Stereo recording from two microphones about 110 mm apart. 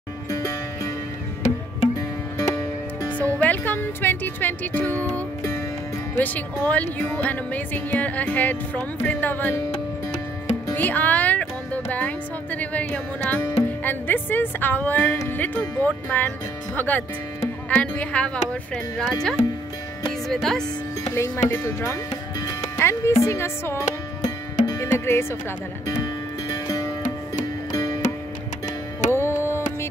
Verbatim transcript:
So welcome twenty twenty-two. Wishing all you an amazing year ahead from Vrindavan. We are on the banks of the river Yamuna, and this is our little boatman Bhagat, and we have our friend Raja. He's with us playing my little drum, and we sing a song in the grace of Radharani.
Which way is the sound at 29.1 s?
25° left (ahead or behind).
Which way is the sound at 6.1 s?
15° left (ahead or behind).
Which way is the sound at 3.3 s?
15° left (ahead or behind).